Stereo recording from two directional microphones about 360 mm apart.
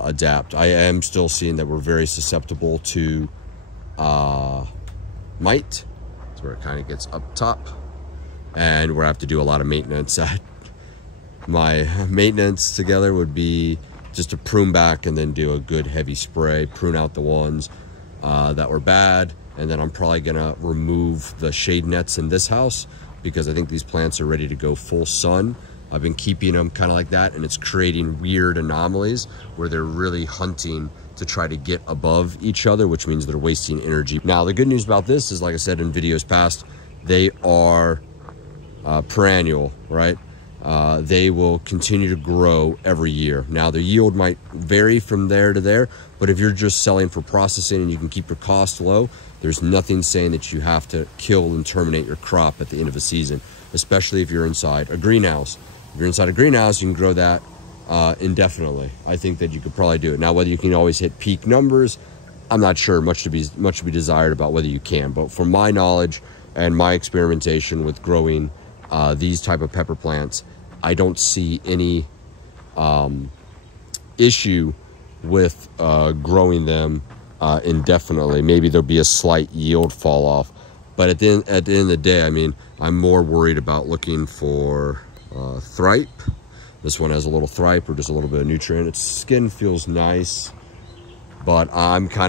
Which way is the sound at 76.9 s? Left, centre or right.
Left.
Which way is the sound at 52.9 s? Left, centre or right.
Centre.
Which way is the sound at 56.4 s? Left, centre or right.
Centre.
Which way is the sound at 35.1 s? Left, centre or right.
Left.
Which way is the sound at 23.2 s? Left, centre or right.
Centre.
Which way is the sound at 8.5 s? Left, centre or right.
Centre.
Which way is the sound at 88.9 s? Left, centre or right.
Centre.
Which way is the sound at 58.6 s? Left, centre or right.
Left.